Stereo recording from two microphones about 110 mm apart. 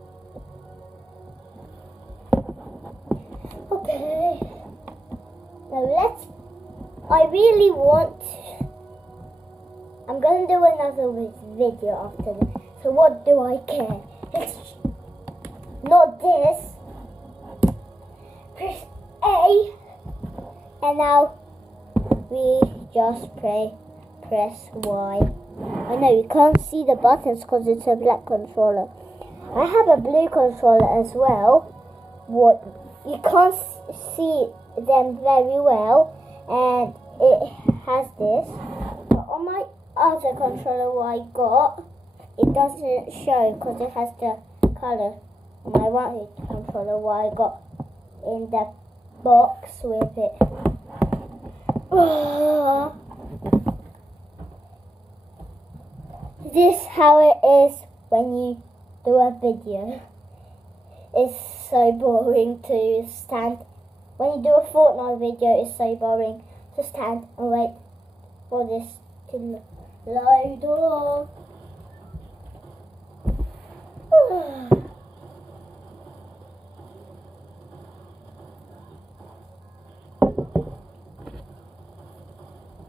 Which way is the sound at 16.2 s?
5° left (ahead or behind).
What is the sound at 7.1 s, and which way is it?
A child's voice, 5° right (ahead or behind).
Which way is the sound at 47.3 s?
5° right (ahead or behind).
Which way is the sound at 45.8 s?
10° left (ahead or behind).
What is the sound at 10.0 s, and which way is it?
A woman's voice, centre (ahead or behind).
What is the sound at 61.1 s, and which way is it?
A woman's voice, 5° right (ahead or behind).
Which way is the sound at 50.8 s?
Centre (ahead or behind).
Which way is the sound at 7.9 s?
5° left (ahead or behind).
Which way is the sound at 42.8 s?
15° left (ahead or behind).